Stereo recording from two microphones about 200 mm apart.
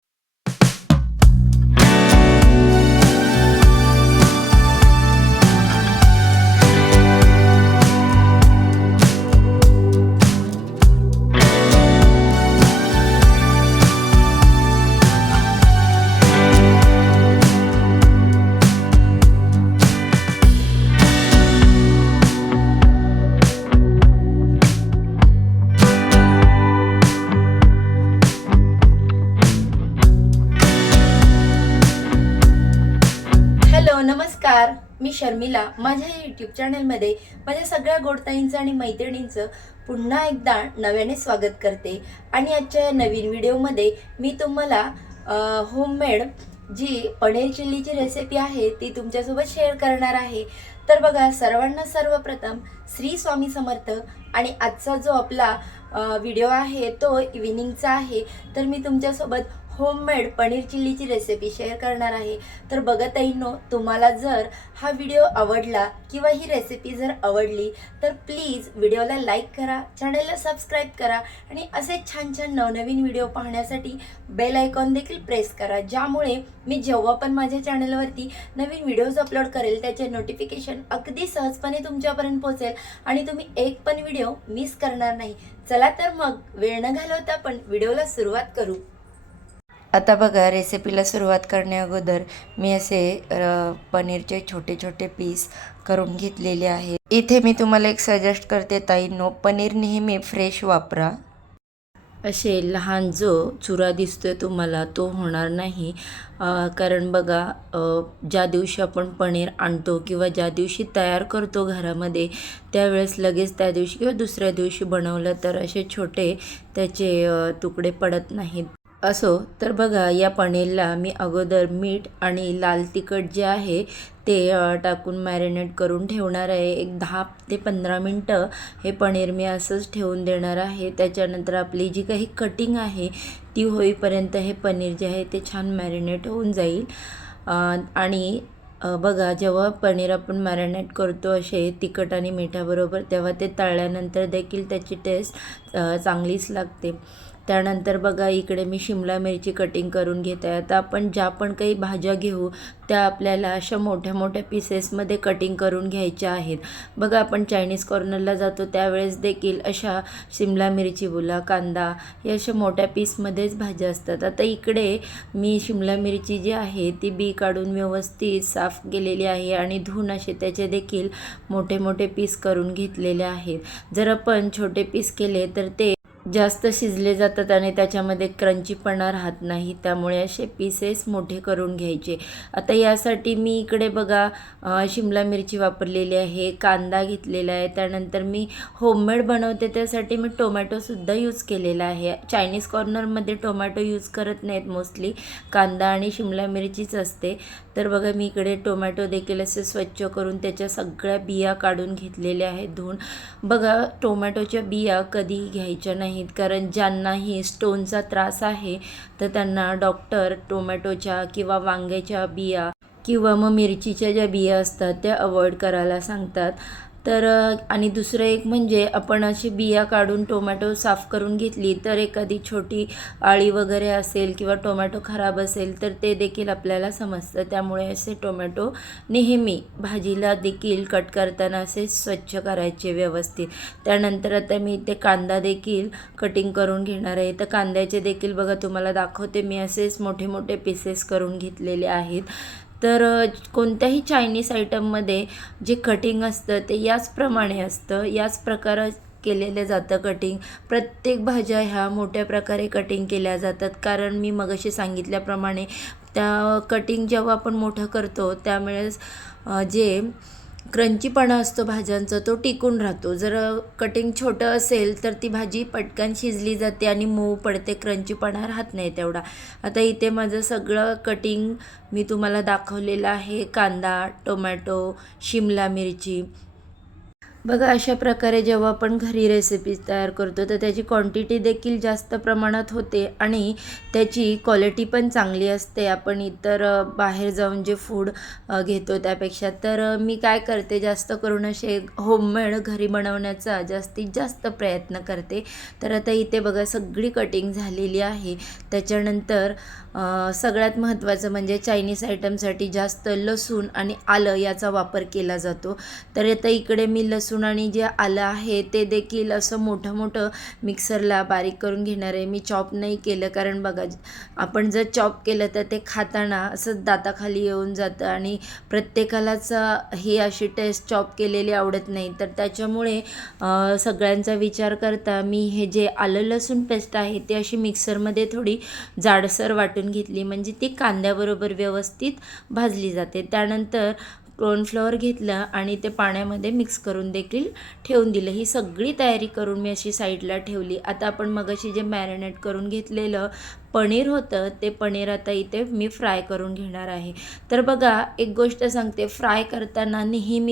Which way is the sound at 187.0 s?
10° right (ahead or behind).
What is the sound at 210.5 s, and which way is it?
A woman's voice, 5° right (ahead or behind).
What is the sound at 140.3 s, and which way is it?
Speech, 10° right (ahead or behind).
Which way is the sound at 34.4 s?
10° right (ahead or behind).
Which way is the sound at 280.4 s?
5° right (ahead or behind).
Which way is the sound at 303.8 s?
Centre (ahead or behind).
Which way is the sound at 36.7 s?
10° right (ahead or behind).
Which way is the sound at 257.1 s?
Centre (ahead or behind).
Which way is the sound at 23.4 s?
Centre (ahead or behind).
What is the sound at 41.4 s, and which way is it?
A woman's voice, 10° right (ahead or behind).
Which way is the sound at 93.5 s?
20° right (ahead or behind).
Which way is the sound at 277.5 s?
5° right (ahead or behind).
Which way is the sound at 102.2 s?
5° right (ahead or behind).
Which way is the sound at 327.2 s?
5° right (ahead or behind).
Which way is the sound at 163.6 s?
5° right (ahead or behind).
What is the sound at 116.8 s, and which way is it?
Speech, 10° right (ahead or behind).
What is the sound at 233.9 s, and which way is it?
A woman's voice, 10° right (ahead or behind).